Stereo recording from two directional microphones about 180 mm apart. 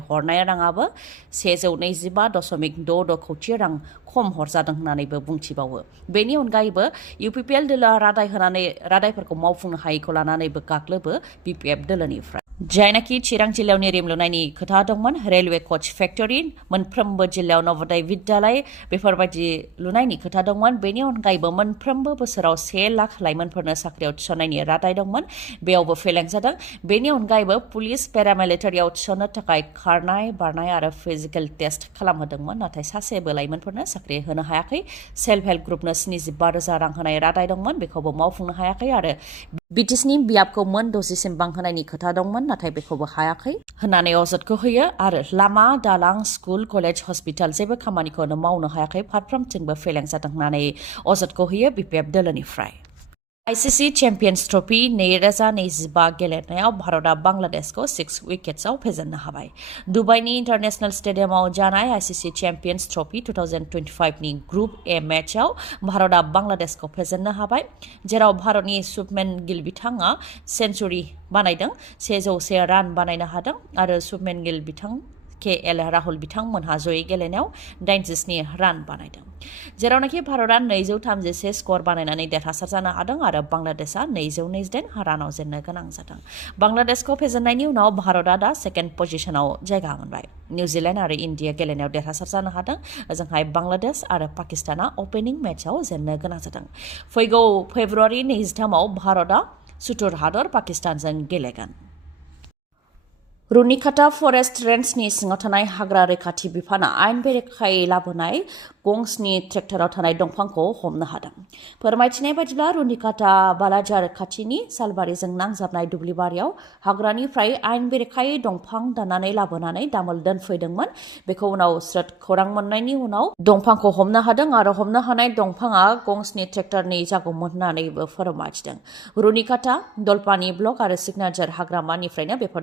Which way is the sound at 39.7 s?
20° right (ahead or behind).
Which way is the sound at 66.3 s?
35° right (ahead or behind).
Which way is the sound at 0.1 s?
45° right (ahead or behind).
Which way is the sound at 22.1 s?
40° right (ahead or behind).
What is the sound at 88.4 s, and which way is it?
A woman's voice, 45° right (ahead or behind).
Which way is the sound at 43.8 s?
45° right (ahead or behind).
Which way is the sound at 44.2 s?
40° right (ahead or behind).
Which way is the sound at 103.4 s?
25° right (ahead or behind).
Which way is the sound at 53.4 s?
40° right (ahead or behind).